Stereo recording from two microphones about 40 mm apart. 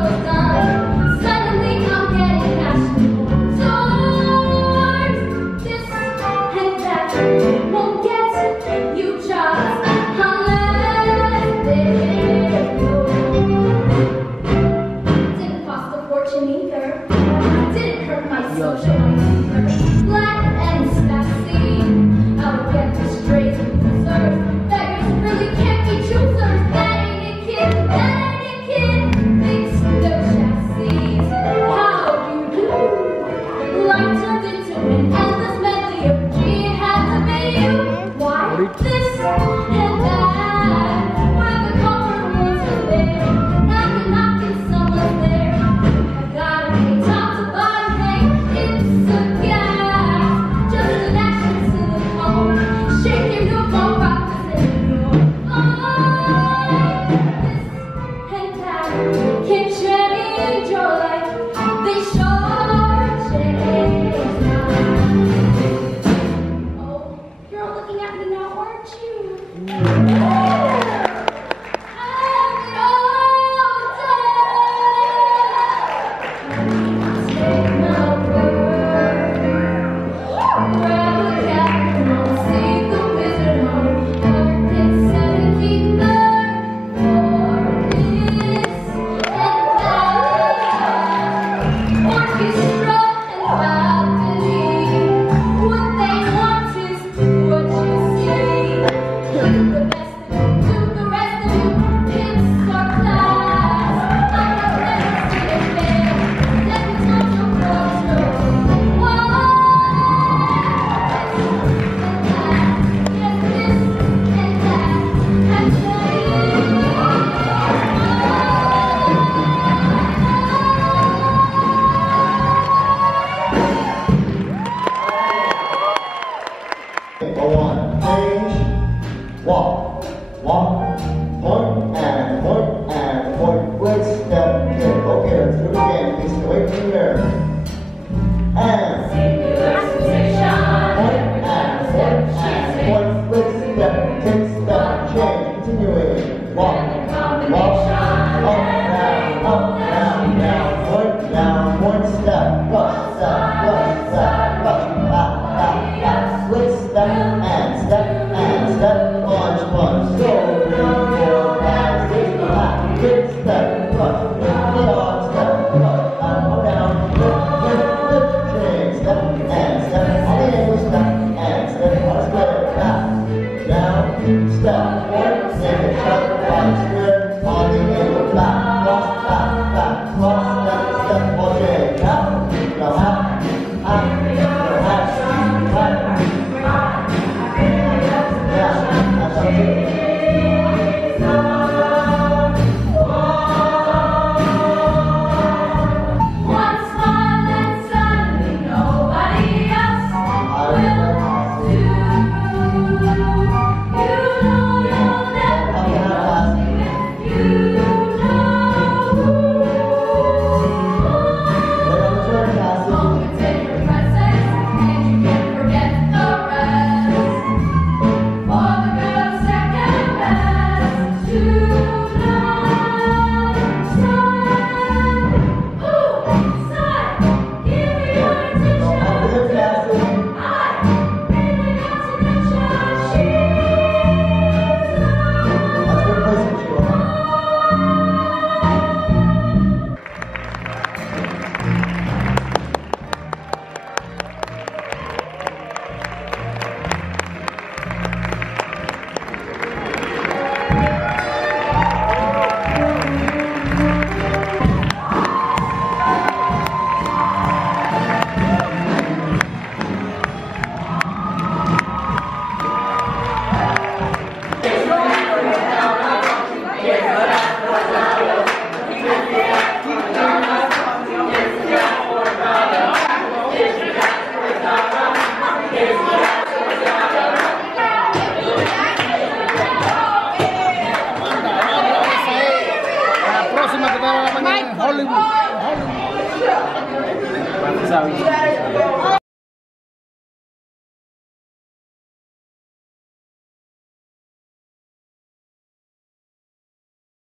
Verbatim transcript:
Hollywood.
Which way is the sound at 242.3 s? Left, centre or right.
Left.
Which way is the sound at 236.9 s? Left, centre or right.
Centre.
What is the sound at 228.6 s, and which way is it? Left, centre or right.
Music, centre.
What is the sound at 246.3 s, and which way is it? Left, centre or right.
Music, left.